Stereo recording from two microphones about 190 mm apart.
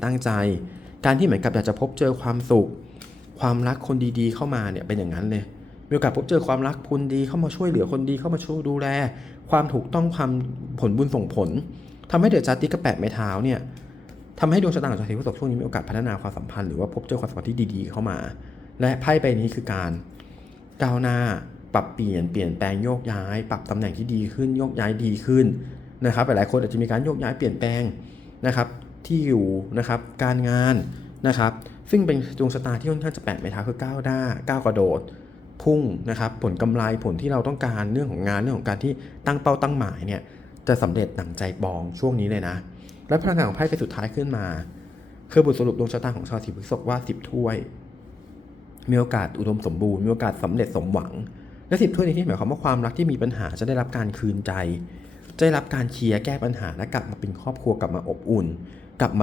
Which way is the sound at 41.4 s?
Centre (ahead or behind).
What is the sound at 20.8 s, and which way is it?
Speech, 5° left (ahead or behind).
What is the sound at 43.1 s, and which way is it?
A man's voice, 15° right (ahead or behind).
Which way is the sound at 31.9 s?
5° left (ahead or behind).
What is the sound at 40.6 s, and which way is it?
A man's voice, 20° left (ahead or behind).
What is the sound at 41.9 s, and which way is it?
Speech, 15° right (ahead or behind).